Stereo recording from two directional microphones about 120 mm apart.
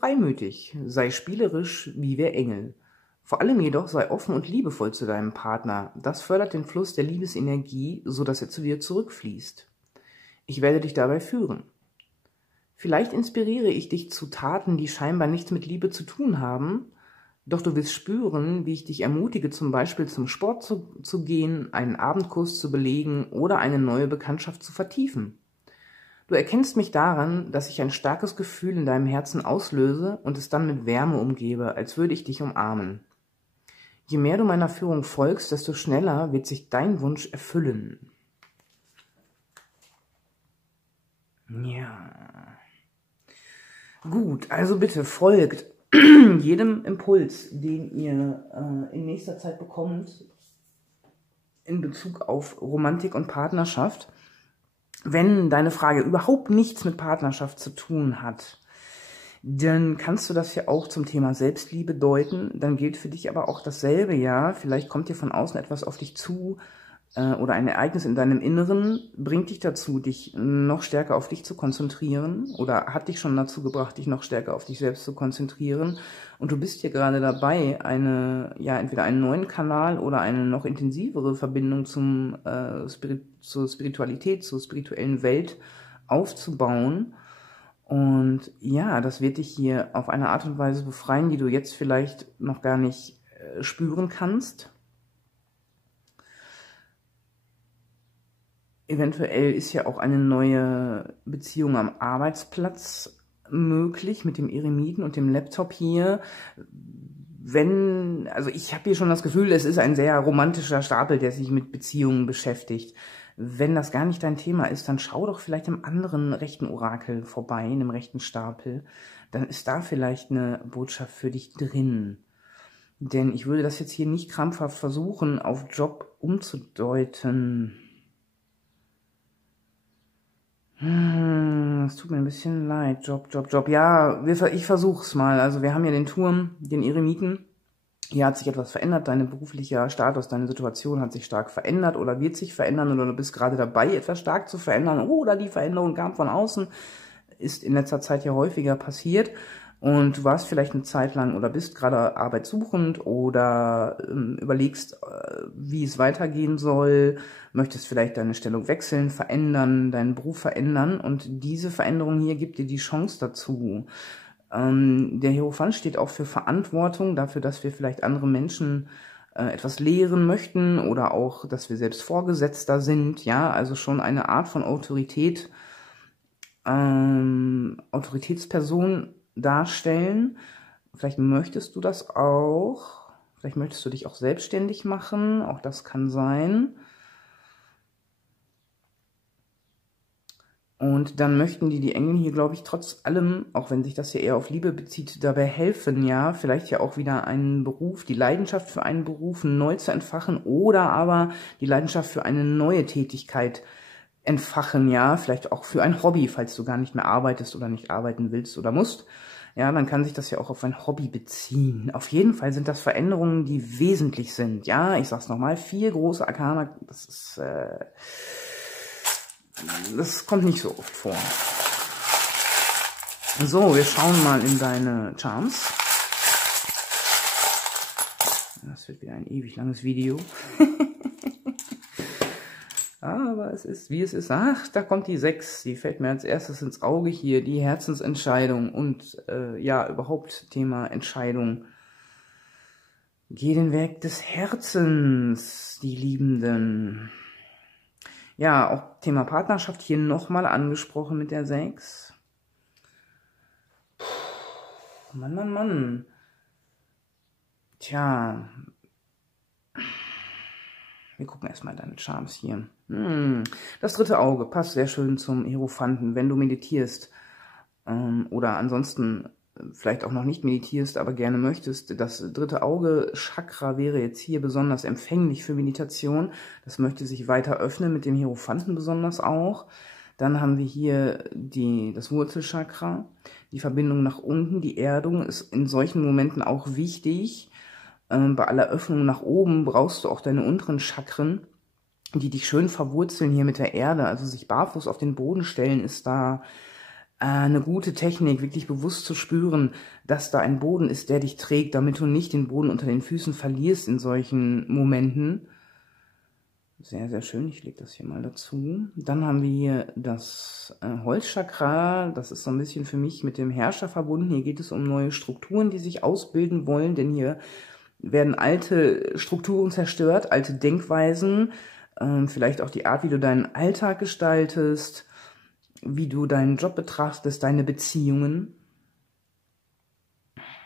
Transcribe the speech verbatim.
Freimütig, sei spielerisch wie der Engel. Vor allem jedoch sei offen und liebevoll zu deinem Partner. Das fördert den Fluss der Liebesenergie, sodass er zu dir zurückfließt. Ich werde dich dabei führen. Vielleicht inspiriere ich dich zu Taten, die scheinbar nichts mit Liebe zu tun haben, doch du wirst spüren, wie ich dich ermutige, zum Beispiel zum Sport zu, zu gehen, einen Abendkurs zu belegen oder eine neue Bekanntschaft zu vertiefen. Du erkennst mich daran, dass ich ein starkes Gefühl in deinem Herzen auslöse und es dann mit Wärme umgebe, als würde ich dich umarmen. Je mehr du meiner Führung folgst, desto schneller wird sich dein Wunsch erfüllen. Ja. Gut, also bitte folgt jedem Impuls, den ihr äh, in nächster Zeit bekommt in Bezug auf Romantik und Partnerschaft. Wenn deine Frage überhaupt nichts mit Partnerschaft zu tun hat, dann kannst du das ja auch zum Thema Selbstliebe deuten. Dann gilt für dich aber auch dasselbe, ja. Vielleicht kommt dir von außen etwas auf dich zu äh, oder ein Ereignis in deinem Inneren bringt dich dazu, dich noch stärker auf dich zu konzentrieren oder hat dich schon dazu gebracht, dich noch stärker auf dich selbst zu konzentrieren. Und du bist hier gerade dabei, eine, ja, entweder einen neuen Kanal oder eine noch intensivere Verbindung zum, äh, Spirit, zur Spiritualität, zur spirituellen Welt aufzubauen. Und ja, das wird dich hier auf eine Art und Weise befreien, die du jetzt vielleicht noch gar nicht äh, spüren kannst. Eventuell ist ja auch eine neue Beziehung am Arbeitsplatz möglich mit dem Eremiten und dem Laptop hier. Wenn, also ich habe hier schon das Gefühl, es ist ein sehr romantischer Stapel, der sich mit Beziehungen beschäftigt. Wenn das gar nicht dein Thema ist, dann schau doch vielleicht im anderen rechten Orakel vorbei, in dem rechten Stapel. Dann ist da vielleicht eine Botschaft für dich drin. Denn ich würde das jetzt hier nicht krampfhaft versuchen, auf Job umzudeuten. Es tut mir ein bisschen leid. Job, Job, Job. Ja, wir, ich versuch's mal. Also wir haben ja den Turm, den Eremiten. Hier hat sich etwas verändert. Dein beruflicher Status, deine Situation hat sich stark verändert oder wird sich verändern oder du bist gerade dabei, etwas stark zu verändern oder die Veränderung kam von außen. Ist in letzter Zeit ja häufiger passiert. Und du warst vielleicht eine Zeit lang oder bist gerade arbeitssuchend oder ähm, überlegst, äh, wie es weitergehen soll, möchtest vielleicht deine Stellung wechseln, verändern, deinen Beruf verändern und diese Veränderung hier gibt dir die Chance dazu. Ähm, der Hierophant steht auch für Verantwortung, dafür, dass wir vielleicht andere Menschen äh, etwas lehren möchten oder auch, dass wir selbst Vorgesetzter sind, ja, also schon eine Art von Autorität, ähm, Autoritätsperson darstellen. Vielleicht möchtest du das auch. Vielleicht möchtest du dich auch selbstständig machen. Auch das kann sein. Und dann möchten die, die Engel hier, glaube ich, trotz allem, auch wenn sich das hier eher auf Liebe bezieht, dabei helfen, ja, vielleicht ja auch wieder einen Beruf, die Leidenschaft für einen Beruf neu zu entfachen oder aber die Leidenschaft für eine neue Tätigkeit entfachen, ja, vielleicht auch für ein Hobby, falls du gar nicht mehr arbeitest oder nicht arbeiten willst oder musst. Ja, dann kann sich das ja auch auf ein Hobby beziehen. Auf jeden Fall sind das Veränderungen, die wesentlich sind, ja, ich sag's nochmal, vier große Arkana, das ist, äh, das kommt nicht so oft vor. So, wir schauen mal in deine Charms. Das wird wieder ein ewig langes Video. Aber es ist, wie es ist. Ach, da kommt die sechs. Die fällt mir als erstes ins Auge hier. Die Herzensentscheidung und äh, ja, überhaupt Thema Entscheidung. Geh den Weg des Herzens, die Liebenden. Ja, auch Thema Partnerschaft hier nochmal angesprochen mit der sechs. Puh, Mann, Mann, Mann. Tja. Wir gucken erstmal deine Charms hier. Hm. Das dritte Auge passt sehr schön zum Hierophanten, wenn du meditierst. Ähm, oder ansonsten vielleicht auch noch nicht meditierst, aber gerne möchtest. Das dritte Auge Chakra wäre jetzt hier besonders empfänglich für Meditation. Das möchte sich weiter öffnen, mit dem Hierophanten besonders auch. Dann haben wir hier die, das Wurzelchakra, die Verbindung nach unten. Die Erdung ist in solchen Momenten auch wichtig. Ähm, bei aller Öffnung nach oben brauchst du auch deine unteren Chakren, die dich schön verwurzeln hier mit der Erde. Also sich barfuß auf den Boden stellen ist da eine gute Technik, wirklich bewusst zu spüren, dass da ein Boden ist, der dich trägt, damit du nicht den Boden unter den Füßen verlierst in solchen Momenten. Sehr, sehr schön. Ich lege das hier mal dazu. Dann haben wir hier das äh, Holzchakra. Das ist so ein bisschen für mich mit dem Herrscher verbunden. Hier geht es um neue Strukturen, die sich ausbilden wollen, denn hier werden alte Strukturen zerstört, alte Denkweisen, äh, vielleicht auch die Art, wie du deinen Alltag gestaltest, wie du deinen Job betrachtest, deine Beziehungen.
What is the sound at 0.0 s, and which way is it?
Speech, 25° left (ahead or behind).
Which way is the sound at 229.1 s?
20° left (ahead or behind).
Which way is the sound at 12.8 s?
25° left (ahead or behind).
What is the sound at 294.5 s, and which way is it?
Speech, 40° left (ahead or behind).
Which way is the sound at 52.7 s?
20° left (ahead or behind).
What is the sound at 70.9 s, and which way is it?
Speech, 30° left (ahead or behind).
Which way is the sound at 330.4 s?
50° left (ahead or behind).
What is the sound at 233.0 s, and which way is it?
Speech, 30° left (ahead or behind).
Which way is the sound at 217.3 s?
25° left (ahead or behind).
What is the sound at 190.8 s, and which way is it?
Speech, 35° left (ahead or behind).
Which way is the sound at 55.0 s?
25° left (ahead or behind).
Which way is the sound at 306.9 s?
40° left (ahead or behind).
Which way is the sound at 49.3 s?
60° right (ahead or behind).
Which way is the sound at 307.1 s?
45° left (ahead or behind).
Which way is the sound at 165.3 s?
35° left (ahead or behind).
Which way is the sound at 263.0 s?
25° left (ahead or behind).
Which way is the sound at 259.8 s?
35° left (ahead or behind).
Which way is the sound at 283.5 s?
35° left (ahead or behind).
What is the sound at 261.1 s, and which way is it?
Speech, 40° left (ahead or behind).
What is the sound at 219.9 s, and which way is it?
Speech, 25° left (ahead or behind).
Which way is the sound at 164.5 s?
35° left (ahead or behind).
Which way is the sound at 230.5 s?
20° left (ahead or behind).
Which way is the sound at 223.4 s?
25° left (ahead or behind).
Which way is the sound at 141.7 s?
30° left (ahead or behind).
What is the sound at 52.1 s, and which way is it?
Speech, centre (ahead or behind).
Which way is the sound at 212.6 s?
20° left (ahead or behind).